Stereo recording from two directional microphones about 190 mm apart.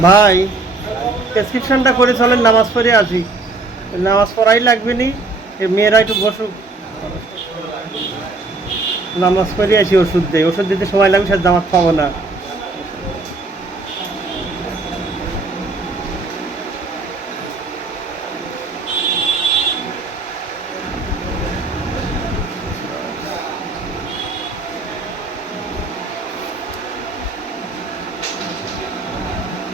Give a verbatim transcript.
ভাই প্রেসক্রিপশনটা করে চলেন, নামাজ পড়ে আসি। নামাজ পড়াই লাগবে নি, মেয়েরা একটু বসুক, নামাজ পড়ে আসি। ওষুধ দেয়, ওষুধ দিতে সময় লাগবে, সাথে জামাত পাবো না।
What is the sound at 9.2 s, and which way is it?
A man's voice, 15° left (ahead or behind).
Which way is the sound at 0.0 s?
15° left (ahead or behind).